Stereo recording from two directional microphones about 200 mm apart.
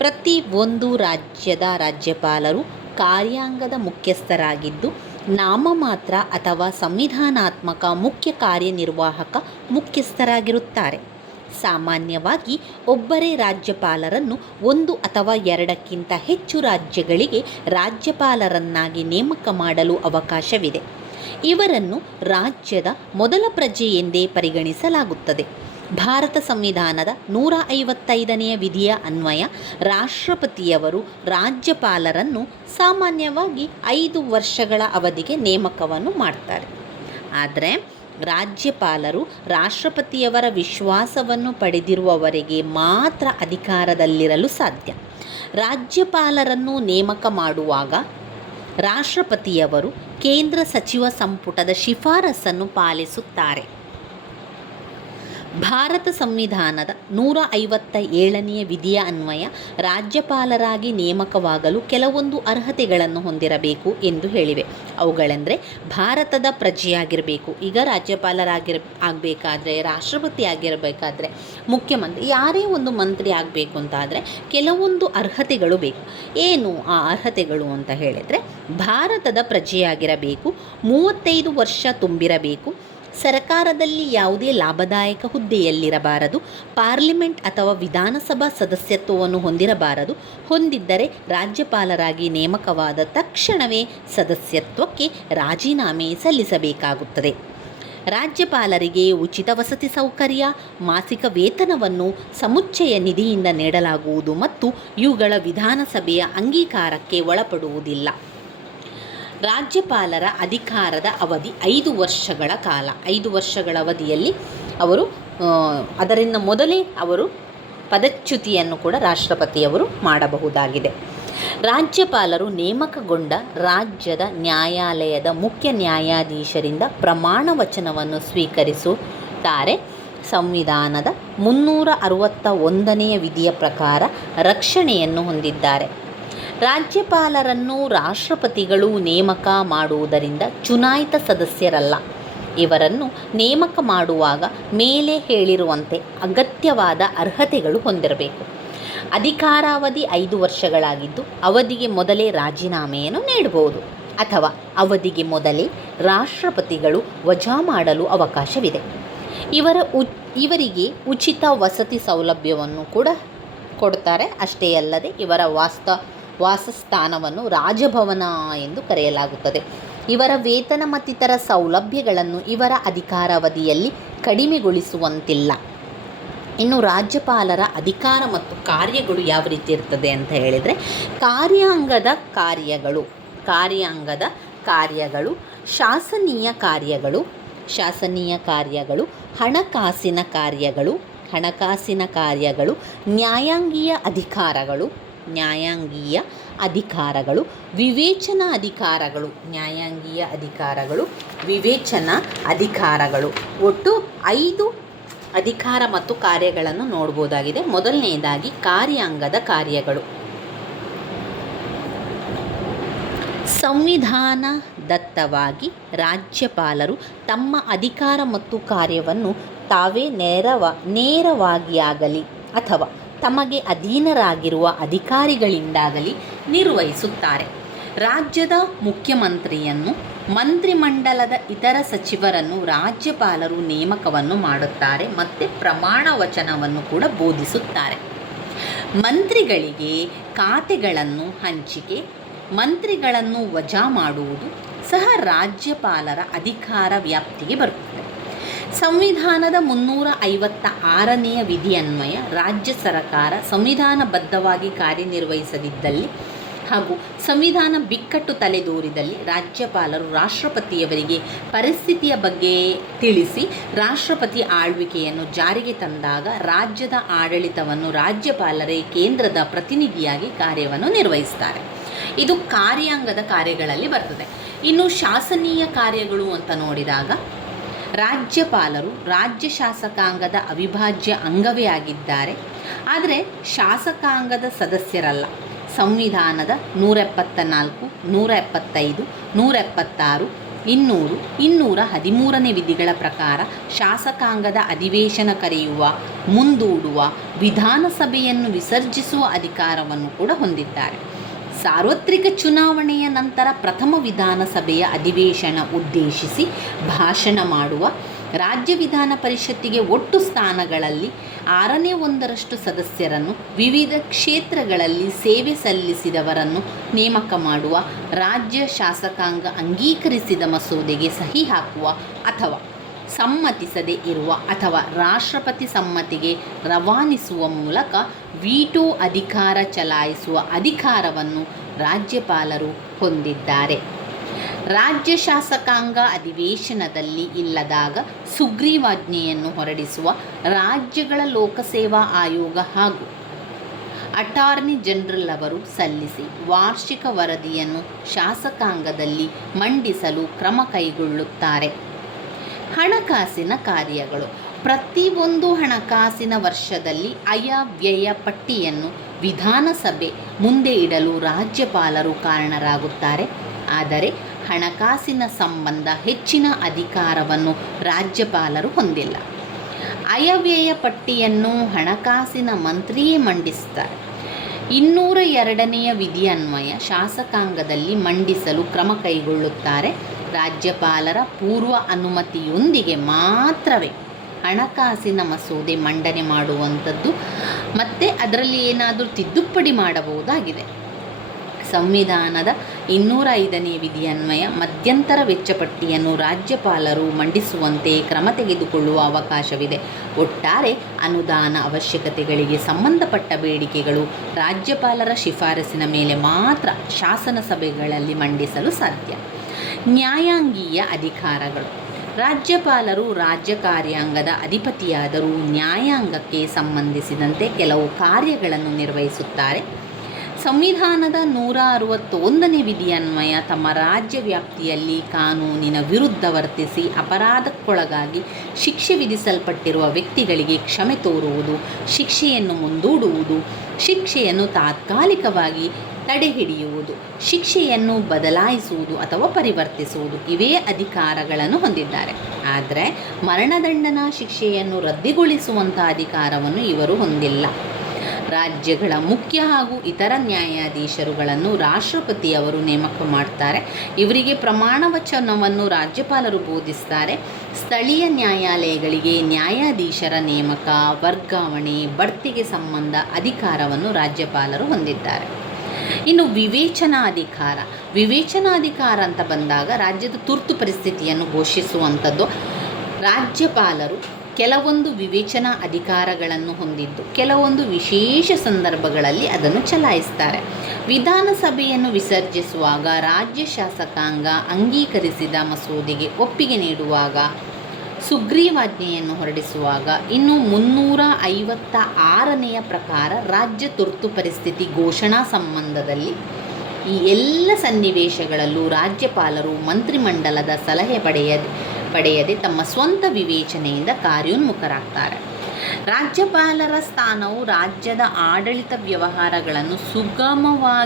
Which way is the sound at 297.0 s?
45° right (ahead or behind).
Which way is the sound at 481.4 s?
45° right (ahead or behind).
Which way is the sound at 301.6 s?
45° right (ahead or behind).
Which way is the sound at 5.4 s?
25° right (ahead or behind).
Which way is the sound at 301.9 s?
45° right (ahead or behind).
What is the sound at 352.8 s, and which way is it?
A woman's voice, 50° right (ahead or behind).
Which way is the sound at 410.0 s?
50° right (ahead or behind).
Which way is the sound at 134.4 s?
Centre (ahead or behind).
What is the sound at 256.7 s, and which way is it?
A woman's voice, 55° right (ahead or behind).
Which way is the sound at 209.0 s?
20° right (ahead or behind).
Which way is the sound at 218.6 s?
20° right (ahead or behind).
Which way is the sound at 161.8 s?
20° right (ahead or behind).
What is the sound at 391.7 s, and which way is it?
A woman's voice, 45° right (ahead or behind).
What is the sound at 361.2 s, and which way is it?
A woman's voice, 45° right (ahead or behind).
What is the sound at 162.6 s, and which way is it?
A woman's voice, 20° right (ahead or behind).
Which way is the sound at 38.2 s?
30° right (ahead or behind).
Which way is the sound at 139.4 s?
Centre (ahead or behind).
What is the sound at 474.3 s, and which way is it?
A woman's voice, 45° right (ahead or behind).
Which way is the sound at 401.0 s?
45° right (ahead or behind).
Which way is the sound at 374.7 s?
45° right (ahead or behind).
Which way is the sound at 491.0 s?
50° right (ahead or behind).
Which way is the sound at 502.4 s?
45° right (ahead or behind).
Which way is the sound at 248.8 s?
60° right (ahead or behind).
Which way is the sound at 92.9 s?
30° right (ahead or behind).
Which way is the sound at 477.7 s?
45° right (ahead or behind).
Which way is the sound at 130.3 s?
10° right (ahead or behind).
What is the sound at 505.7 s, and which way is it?
A woman's voice, 55° right (ahead or behind).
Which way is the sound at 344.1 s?
45° right (ahead or behind).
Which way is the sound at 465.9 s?
50° right (ahead or behind).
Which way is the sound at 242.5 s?
55° right (ahead or behind).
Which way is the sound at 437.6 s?
45° right (ahead or behind).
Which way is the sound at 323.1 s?
45° right (ahead or behind).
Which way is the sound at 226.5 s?
60° right (ahead or behind).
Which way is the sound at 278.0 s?
45° right (ahead or behind).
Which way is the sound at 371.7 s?
45° right (ahead or behind).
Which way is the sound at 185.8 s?
10° right (ahead or behind).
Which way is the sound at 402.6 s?
45° right (ahead or behind).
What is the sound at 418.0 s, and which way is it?
A woman's voice, 50° right (ahead or behind).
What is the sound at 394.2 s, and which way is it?
A woman's voice, 45° right (ahead or behind).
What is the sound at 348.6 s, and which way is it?
A woman's voice, 45° right (ahead or behind).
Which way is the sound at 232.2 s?
55° right (ahead or behind).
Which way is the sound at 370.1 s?
45° right (ahead or behind).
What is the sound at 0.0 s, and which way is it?
A woman's voice, 25° right (ahead or behind).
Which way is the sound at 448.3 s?
45° right (ahead or behind).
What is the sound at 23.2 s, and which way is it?
A woman's voice, 30° right (ahead or behind).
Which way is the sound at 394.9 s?
45° right (ahead or behind).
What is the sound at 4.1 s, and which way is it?
A woman's voice, 40° right (ahead or behind).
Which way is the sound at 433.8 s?
45° right (ahead or behind).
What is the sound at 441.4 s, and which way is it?
Speech, 50° right (ahead or behind).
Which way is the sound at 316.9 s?
45° right (ahead or behind).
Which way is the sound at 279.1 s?
50° right (ahead or behind).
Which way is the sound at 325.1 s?
45° right (ahead or behind).